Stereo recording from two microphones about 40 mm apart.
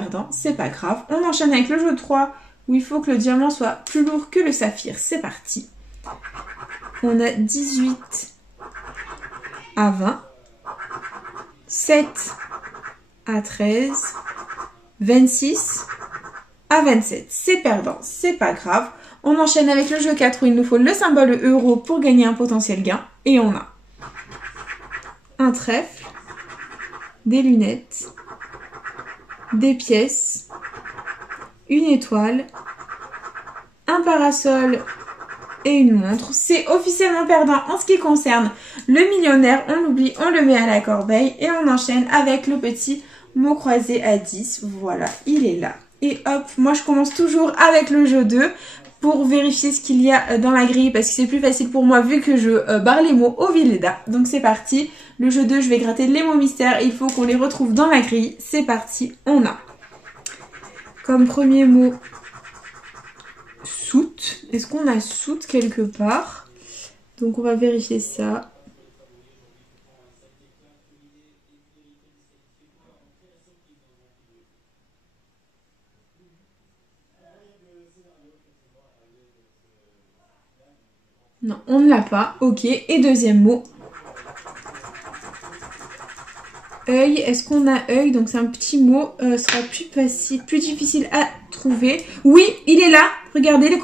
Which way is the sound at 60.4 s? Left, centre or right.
Right.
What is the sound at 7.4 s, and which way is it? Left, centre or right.
Speech, right.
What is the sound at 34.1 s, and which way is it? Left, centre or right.
Speech, right.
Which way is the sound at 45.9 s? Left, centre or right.
Centre.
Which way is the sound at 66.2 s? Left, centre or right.
Right.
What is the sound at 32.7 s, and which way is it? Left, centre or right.
Scratch, right.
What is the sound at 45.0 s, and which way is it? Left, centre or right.
Speech, right.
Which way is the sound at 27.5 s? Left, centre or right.
Right.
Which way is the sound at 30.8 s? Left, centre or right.
Right.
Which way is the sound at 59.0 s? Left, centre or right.
Centre.